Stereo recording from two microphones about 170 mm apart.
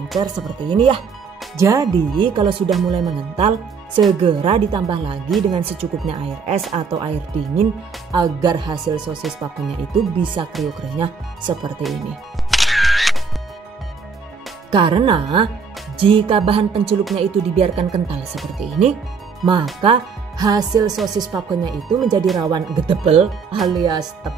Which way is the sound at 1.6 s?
20° right (ahead or behind).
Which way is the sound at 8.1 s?
25° right (ahead or behind).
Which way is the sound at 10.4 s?
30° right (ahead or behind).